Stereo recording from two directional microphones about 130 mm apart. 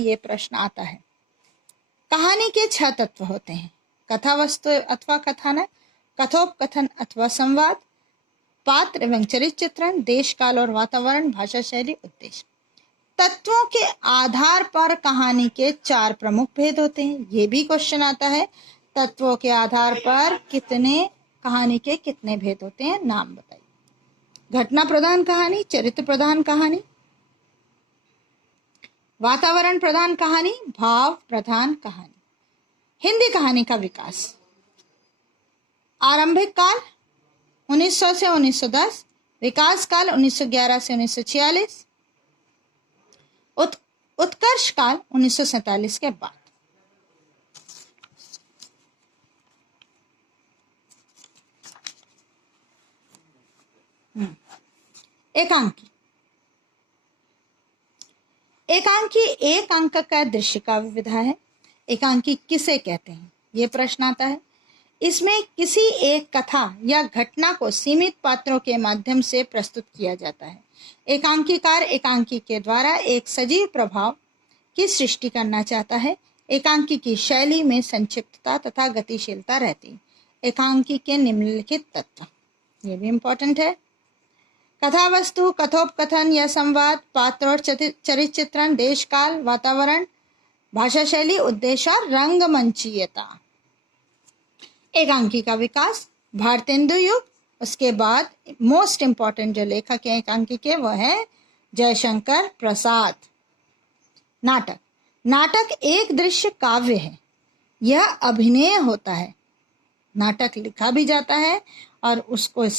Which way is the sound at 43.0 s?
30° right (ahead or behind).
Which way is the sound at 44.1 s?
35° right (ahead or behind).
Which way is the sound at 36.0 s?
35° right (ahead or behind).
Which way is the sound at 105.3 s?
35° right (ahead or behind).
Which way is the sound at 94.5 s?
35° right (ahead or behind).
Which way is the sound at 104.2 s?
30° right (ahead or behind).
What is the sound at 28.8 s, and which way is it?
A woman's voice, 40° right (ahead or behind).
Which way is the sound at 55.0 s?
35° right (ahead or behind).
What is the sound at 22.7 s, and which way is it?
A woman's voice, 30° right (ahead or behind).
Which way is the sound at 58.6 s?
40° right (ahead or behind).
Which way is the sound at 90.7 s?
35° right (ahead or behind).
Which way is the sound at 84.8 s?
35° right (ahead or behind).